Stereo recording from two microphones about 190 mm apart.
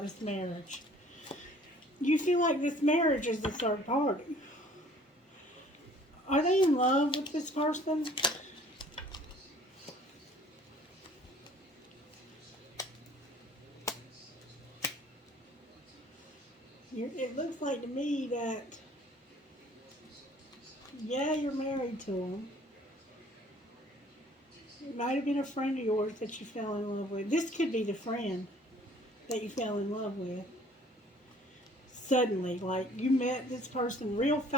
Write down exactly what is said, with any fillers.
this marriage. You feel like this marriage is the third party. Are they in love with this person? You're, it looks like to me that, yeah, you're married to him. It might have been a friend of yours that you fell in love with. This could be the friend that you fell in love with. Suddenly, like you met this person real fast.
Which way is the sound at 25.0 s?
40° left (ahead or behind).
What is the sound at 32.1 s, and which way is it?
A woman's voice, 40° left (ahead or behind).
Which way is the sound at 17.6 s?
40° left (ahead or behind).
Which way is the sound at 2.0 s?
40° left (ahead or behind).